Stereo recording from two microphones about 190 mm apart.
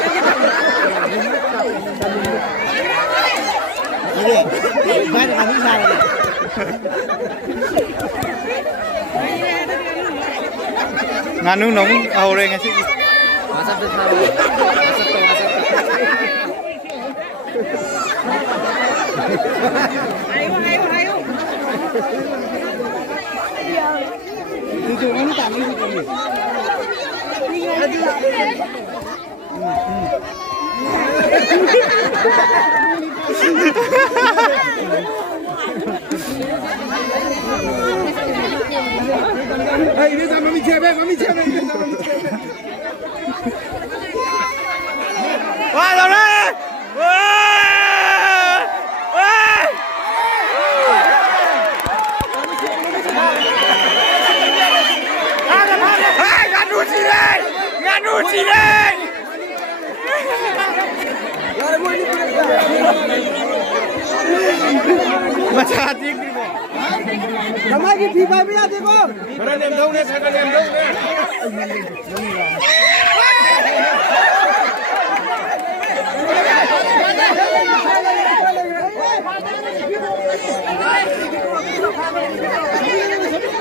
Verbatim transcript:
ไม่ได้ทำผู้ชายเลยงานนู้นน้องเอาเลยไงสิมาสักตัวมาสักตัวมาสักตัวไอ้ไอ้ไอ้จู่ๆนี่ตามนี่คืออยู่Hey, ini sama mami cewek, mami cewek, ini sama mami cewek. Wah, Dona! Wah! Wah! Hai, nganu sini! Nganu sini! Macam hati ni mo. Kamai ki tiba bila देखो. Mana nem dong ne, saya nem dong ne.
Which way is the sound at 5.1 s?
45° left (ahead or behind).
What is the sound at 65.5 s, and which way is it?
Speech, 5° left (ahead or behind).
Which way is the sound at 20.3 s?
60° left (ahead or behind).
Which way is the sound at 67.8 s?
60° right (ahead or behind).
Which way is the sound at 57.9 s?
5° left (ahead or behind).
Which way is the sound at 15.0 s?
60° left (ahead or behind).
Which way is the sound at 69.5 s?
40° right (ahead or behind).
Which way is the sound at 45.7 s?
Centre (ahead or behind).